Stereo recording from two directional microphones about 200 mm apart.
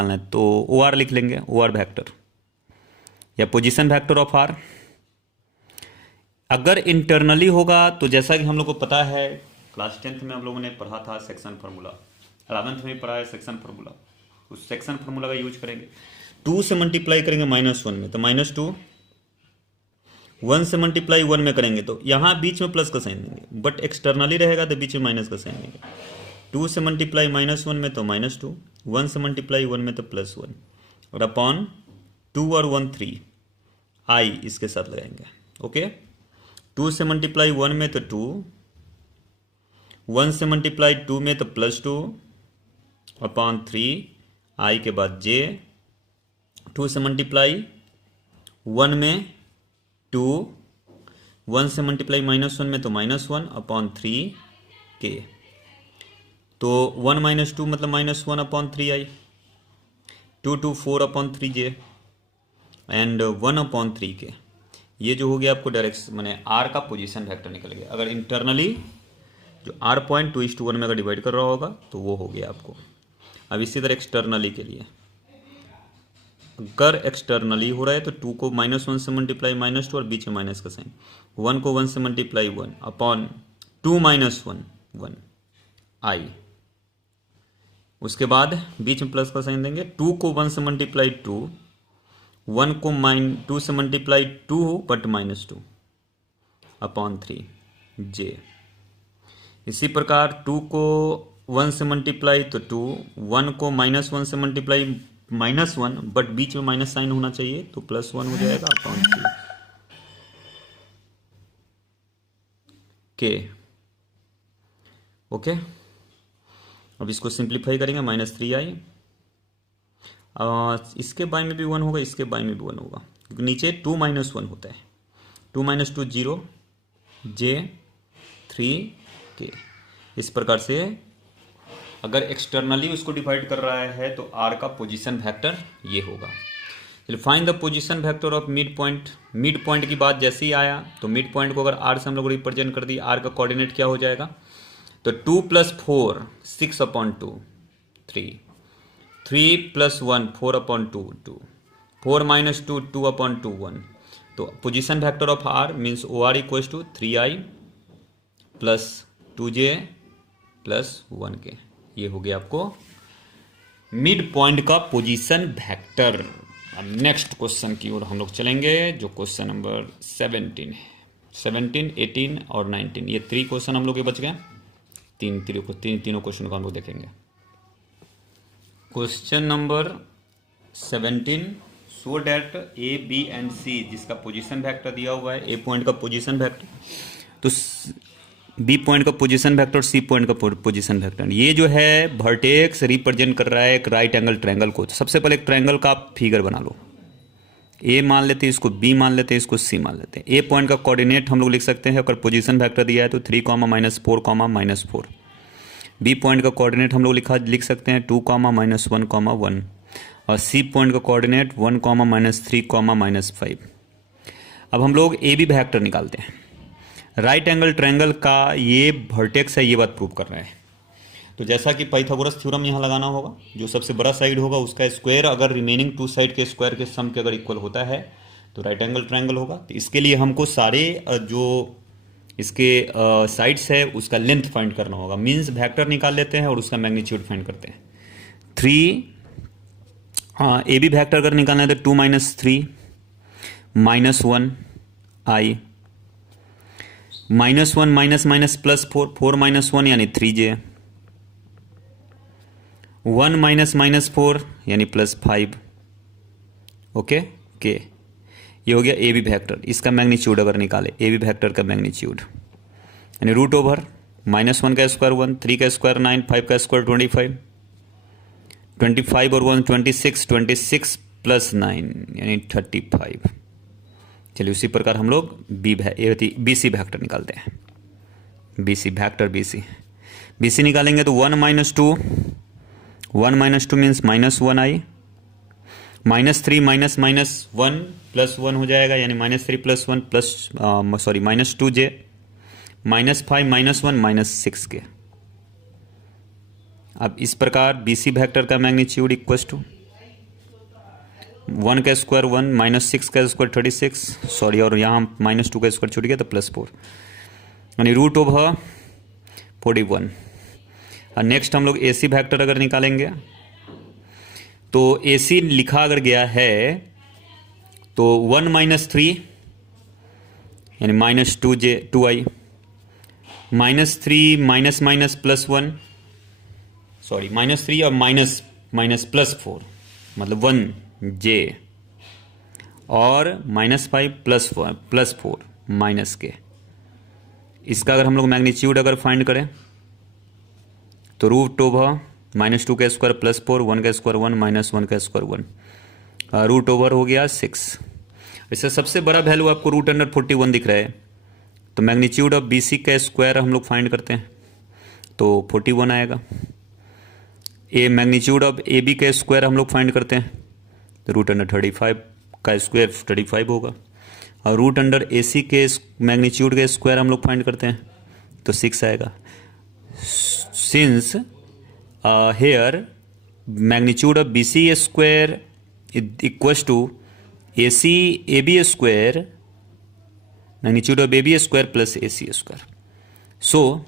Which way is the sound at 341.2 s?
55° right (ahead or behind).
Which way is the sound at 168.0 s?
35° right (ahead or behind).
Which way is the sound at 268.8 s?
50° right (ahead or behind).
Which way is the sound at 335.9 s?
55° right (ahead or behind).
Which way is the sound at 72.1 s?
30° right (ahead or behind).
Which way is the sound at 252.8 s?
50° right (ahead or behind).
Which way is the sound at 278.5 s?
60° right (ahead or behind).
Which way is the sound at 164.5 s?
45° right (ahead or behind).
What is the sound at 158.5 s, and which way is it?
Speech, 30° right (ahead or behind).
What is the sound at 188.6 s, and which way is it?
Speech, 55° right (ahead or behind).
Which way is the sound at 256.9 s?
50° right (ahead or behind).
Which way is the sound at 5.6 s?
55° right (ahead or behind).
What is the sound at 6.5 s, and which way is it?
A man's voice, 50° right (ahead or behind).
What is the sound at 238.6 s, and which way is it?
Speech, 55° right (ahead or behind).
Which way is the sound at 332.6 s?
55° right (ahead or behind).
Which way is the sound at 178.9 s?
25° right (ahead or behind).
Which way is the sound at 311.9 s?
50° right (ahead or behind).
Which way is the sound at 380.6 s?
55° right (ahead or behind).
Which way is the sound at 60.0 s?
35° right (ahead or behind).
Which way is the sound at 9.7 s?
15° right (ahead or behind).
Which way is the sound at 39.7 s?
35° right (ahead or behind).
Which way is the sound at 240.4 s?
50° right (ahead or behind).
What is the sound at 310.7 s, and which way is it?
Speech, 50° right (ahead or behind).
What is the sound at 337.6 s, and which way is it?
Speech, 55° right (ahead or behind).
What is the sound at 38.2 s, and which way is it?
Speech, 20° right (ahead or behind).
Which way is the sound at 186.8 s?
50° right (ahead or behind).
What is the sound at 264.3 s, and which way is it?
Speech, 50° right (ahead or behind).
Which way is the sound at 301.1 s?
50° right (ahead or behind).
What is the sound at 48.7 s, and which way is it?
A woman's voice, 20° right (ahead or behind).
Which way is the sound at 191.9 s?
50° right (ahead or behind).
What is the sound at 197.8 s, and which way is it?
Speech, 50° right (ahead or behind).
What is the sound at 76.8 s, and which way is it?
Speech, 25° right (ahead or behind).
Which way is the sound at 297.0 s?
50° right (ahead or behind).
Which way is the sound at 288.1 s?
45° right (ahead or behind).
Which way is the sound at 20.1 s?
35° right (ahead or behind).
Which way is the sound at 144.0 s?
25° right (ahead or behind).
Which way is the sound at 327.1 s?
40° right (ahead or behind).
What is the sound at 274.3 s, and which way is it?
Speech, 50° right (ahead or behind).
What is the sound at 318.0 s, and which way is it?
Speech, 55° right (ahead or behind).